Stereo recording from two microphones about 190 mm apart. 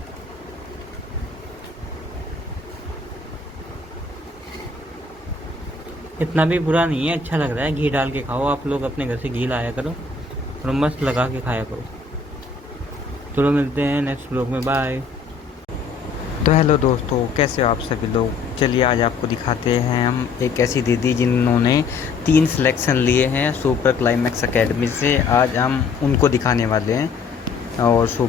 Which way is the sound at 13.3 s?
10° right (ahead or behind).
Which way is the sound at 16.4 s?
35° left (ahead or behind).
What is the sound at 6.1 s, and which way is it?
Speech, 10° right (ahead or behind).